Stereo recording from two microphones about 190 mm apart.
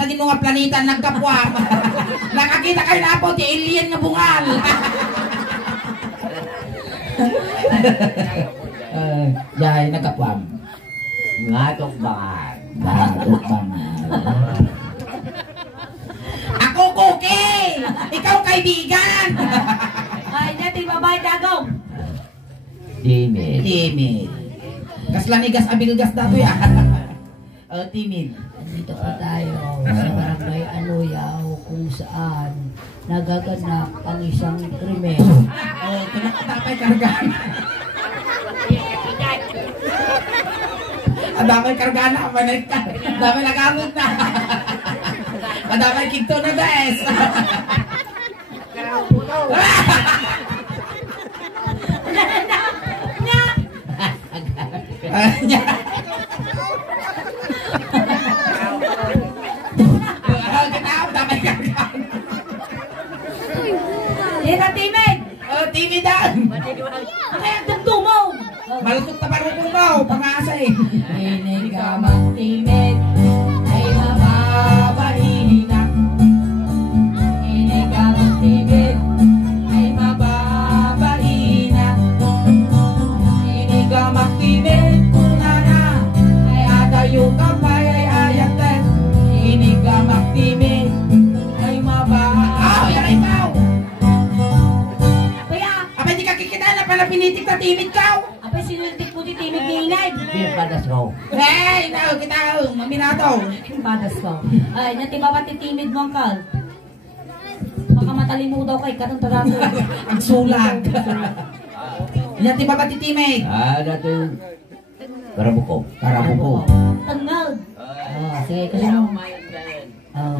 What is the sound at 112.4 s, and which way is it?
Speech, 30° right (ahead or behind).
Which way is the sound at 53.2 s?
30° right (ahead or behind).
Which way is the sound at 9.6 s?
30° right (ahead or behind).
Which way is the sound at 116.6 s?
35° right (ahead or behind).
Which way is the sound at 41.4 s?
30° right (ahead or behind).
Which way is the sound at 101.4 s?
30° right (ahead or behind).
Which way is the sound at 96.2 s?
30° right (ahead or behind).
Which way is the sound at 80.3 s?
30° right (ahead or behind).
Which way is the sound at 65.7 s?
30° right (ahead or behind).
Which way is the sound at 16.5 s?
30° right (ahead or behind).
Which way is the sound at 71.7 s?
30° right (ahead or behind).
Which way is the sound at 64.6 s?
35° right (ahead or behind).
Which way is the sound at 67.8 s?
30° right (ahead or behind).